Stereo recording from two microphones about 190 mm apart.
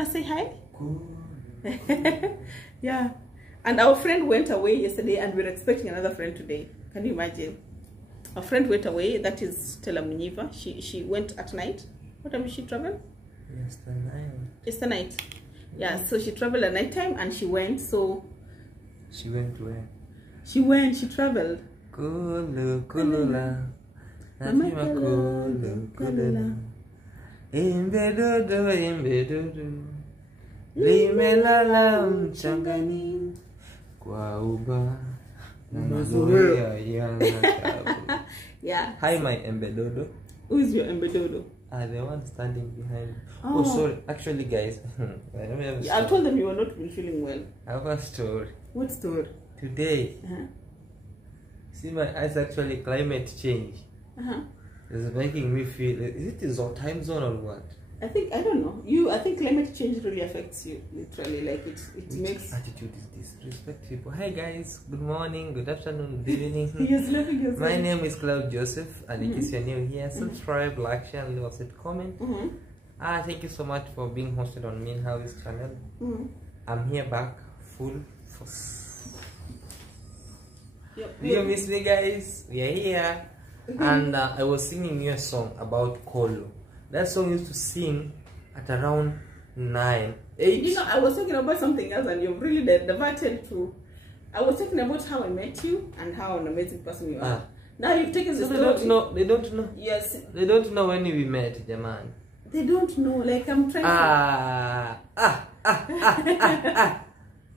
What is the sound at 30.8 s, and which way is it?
Speech, 15° right (ahead or behind).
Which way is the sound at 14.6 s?
5° left (ahead or behind).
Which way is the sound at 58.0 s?
15° left (ahead or behind).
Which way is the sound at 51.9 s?
15° right (ahead or behind).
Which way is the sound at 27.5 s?
15° right (ahead or behind).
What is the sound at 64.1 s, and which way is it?
Speech, 10° right (ahead or behind).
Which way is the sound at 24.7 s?
10° right (ahead or behind).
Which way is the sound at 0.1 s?
Centre (ahead or behind).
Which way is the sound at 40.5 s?
20° left (ahead or behind).